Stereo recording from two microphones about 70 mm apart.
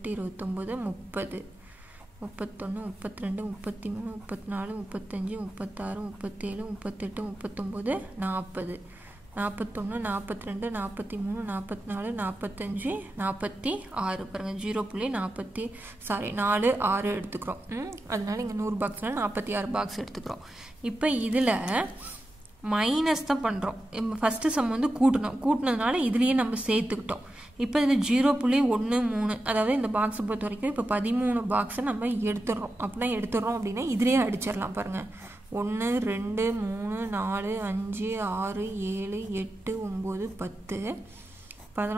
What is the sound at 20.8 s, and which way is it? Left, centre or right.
Speech, centre.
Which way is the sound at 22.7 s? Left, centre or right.
Centre.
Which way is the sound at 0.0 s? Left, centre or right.
Right.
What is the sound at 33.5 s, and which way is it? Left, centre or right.
Speech, right.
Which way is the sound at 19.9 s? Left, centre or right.
Centre.